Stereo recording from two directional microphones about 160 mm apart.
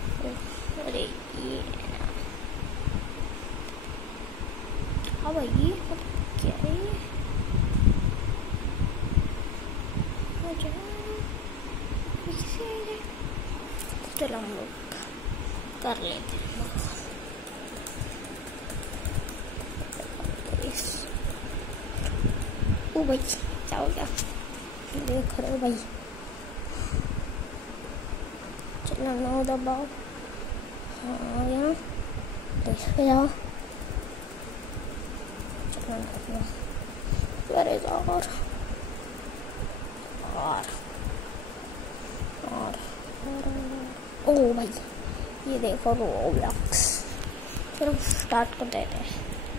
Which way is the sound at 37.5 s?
25° left (ahead or behind).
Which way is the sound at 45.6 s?
20° left (ahead or behind).